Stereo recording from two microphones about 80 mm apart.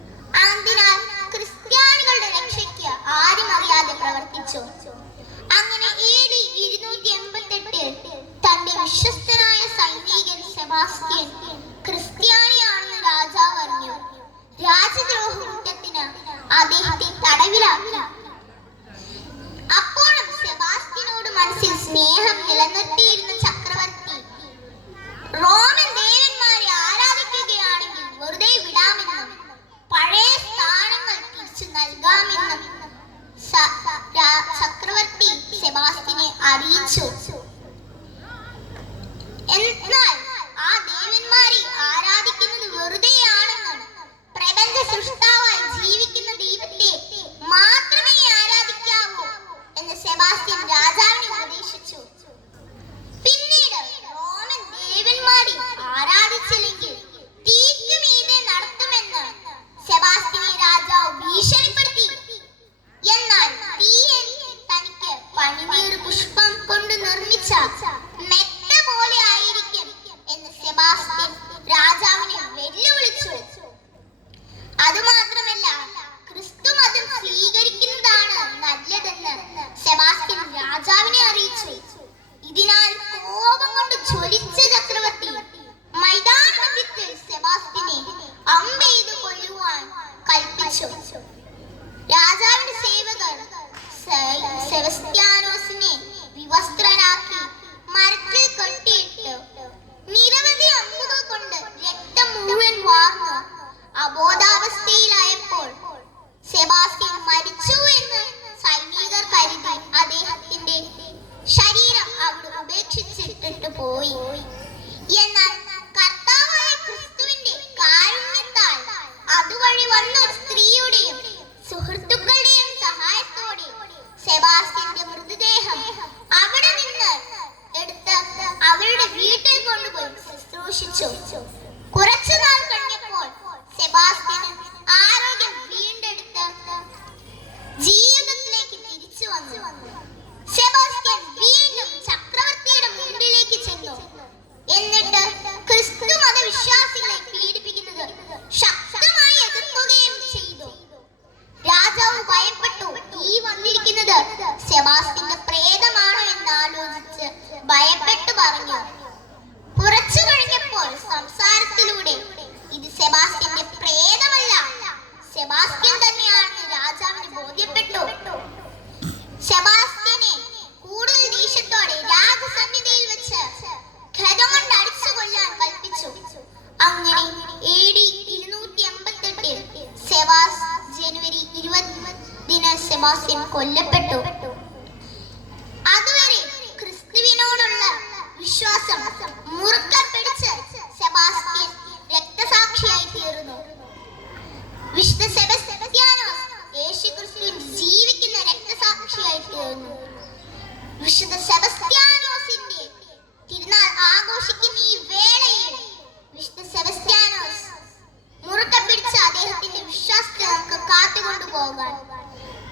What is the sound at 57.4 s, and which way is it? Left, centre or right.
Child singing, right.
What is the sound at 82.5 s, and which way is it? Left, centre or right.
Child singing, right.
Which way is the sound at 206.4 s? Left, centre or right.
Right.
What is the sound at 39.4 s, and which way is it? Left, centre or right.
Children playing, right.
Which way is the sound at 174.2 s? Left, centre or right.
Right.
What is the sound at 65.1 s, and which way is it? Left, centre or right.
Music, right.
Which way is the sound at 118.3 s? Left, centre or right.
Right.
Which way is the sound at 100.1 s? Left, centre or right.
Right.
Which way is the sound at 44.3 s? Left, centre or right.
Right.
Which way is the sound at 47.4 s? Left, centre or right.
Right.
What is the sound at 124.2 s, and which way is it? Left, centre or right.
Child singing, right.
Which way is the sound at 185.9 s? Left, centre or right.
Right.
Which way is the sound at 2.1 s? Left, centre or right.
Right.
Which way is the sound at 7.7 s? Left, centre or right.
Right.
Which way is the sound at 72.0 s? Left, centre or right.
Right.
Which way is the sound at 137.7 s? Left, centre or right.
Right.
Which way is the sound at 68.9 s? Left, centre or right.
Right.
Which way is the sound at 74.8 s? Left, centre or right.
Right.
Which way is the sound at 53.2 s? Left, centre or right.
Right.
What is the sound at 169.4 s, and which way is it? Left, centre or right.
Babbling, right.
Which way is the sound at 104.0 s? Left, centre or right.
Right.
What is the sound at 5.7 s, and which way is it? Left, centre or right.
Child singing, right.